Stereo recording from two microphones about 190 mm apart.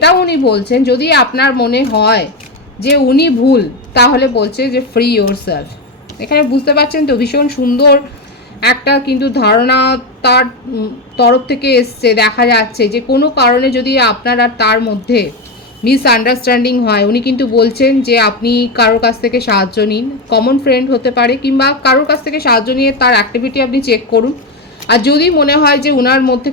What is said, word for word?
তা উনি বলছেন যদি আপনার মনে হয় যে উনি ভুল, তাহলে বলছে যে ফ্রি ইয়োর সেলফ। এখানে বুঝতে পারছেন তো ভীষণ সুন্দর একটা কিন্তু ধারণা তার তরফ থেকে এসছে। দেখা যাচ্ছে যে কোনো কারণে যদি আপনার আর তার মধ্যে মিসআন্ডারস্ট্যান্ডিং হয়, উনি কিন্তু বলছেন যে আপনি কারোর কাছ থেকে সাহায্য নিন, কমন ফ্রেন্ড হতে পারে কিংবা কারোর কাছ থেকে সাহায্য নিয়ে তার অ্যাক্টিভিটি আপনি চেক করুন। আর যদি মনে হয় যে ওনার মধ্যে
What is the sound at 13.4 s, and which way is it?
A woman's voice, 55° left (ahead or behind).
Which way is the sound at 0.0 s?
60° left (ahead or behind).